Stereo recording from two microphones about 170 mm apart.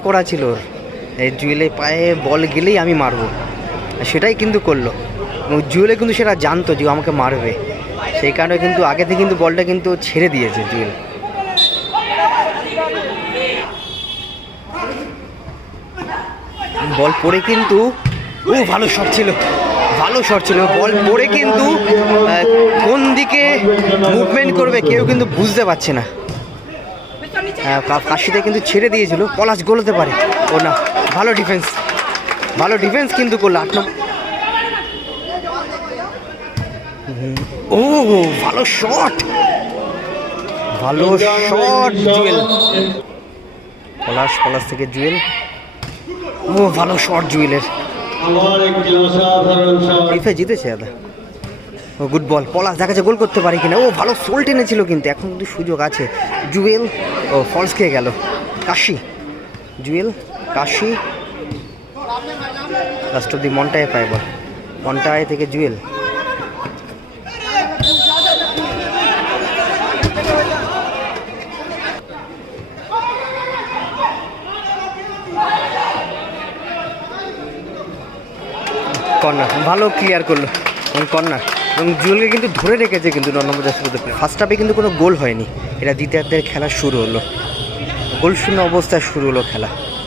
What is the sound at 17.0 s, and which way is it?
A man's voice, 5° left (ahead or behind).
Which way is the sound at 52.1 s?
10° left (ahead or behind).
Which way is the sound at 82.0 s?
10° left (ahead or behind).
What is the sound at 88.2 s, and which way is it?
Speech, 10° left (ahead or behind).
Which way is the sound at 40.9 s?
10° left (ahead or behind).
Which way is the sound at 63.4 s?
10° left (ahead or behind).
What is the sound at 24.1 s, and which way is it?
A man's voice, 5° left (ahead or behind).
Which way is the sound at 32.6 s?
10° left (ahead or behind).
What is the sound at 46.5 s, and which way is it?
A man's voice, 10° left (ahead or behind).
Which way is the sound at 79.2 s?
10° left (ahead or behind).